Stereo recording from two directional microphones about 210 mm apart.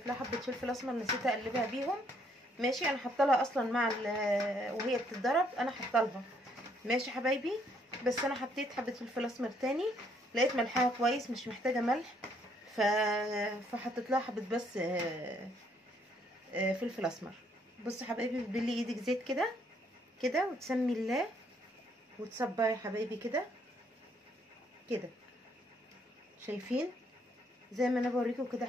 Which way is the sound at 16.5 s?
5° right (ahead or behind).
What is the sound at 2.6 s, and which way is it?
Speech, centre (ahead or behind).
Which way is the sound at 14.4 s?
5° right (ahead or behind).